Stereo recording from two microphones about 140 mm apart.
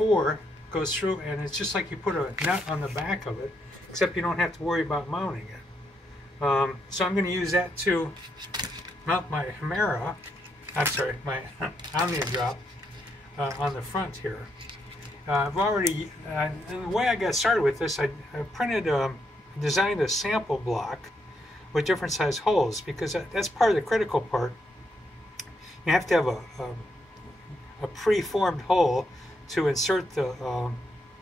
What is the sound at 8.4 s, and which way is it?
Speech, 30° right (ahead or behind).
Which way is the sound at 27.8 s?
Centre (ahead or behind).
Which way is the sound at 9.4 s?
5° left (ahead or behind).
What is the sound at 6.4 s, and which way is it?
Speech, centre (ahead or behind).